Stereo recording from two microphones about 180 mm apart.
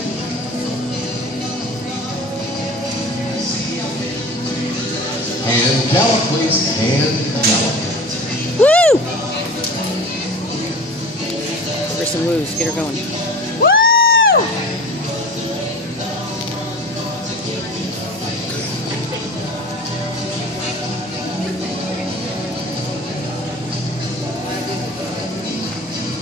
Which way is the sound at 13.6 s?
55° left (ahead or behind).